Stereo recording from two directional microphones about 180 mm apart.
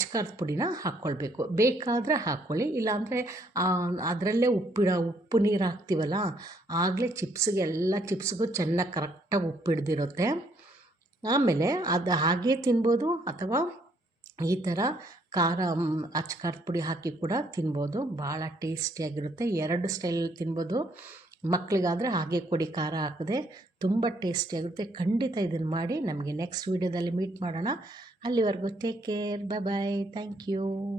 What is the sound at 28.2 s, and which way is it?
Speech, 25° right (ahead or behind).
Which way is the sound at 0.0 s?
20° right (ahead or behind).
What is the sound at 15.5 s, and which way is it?
Speech, 20° right (ahead or behind).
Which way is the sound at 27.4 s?
35° right (ahead or behind).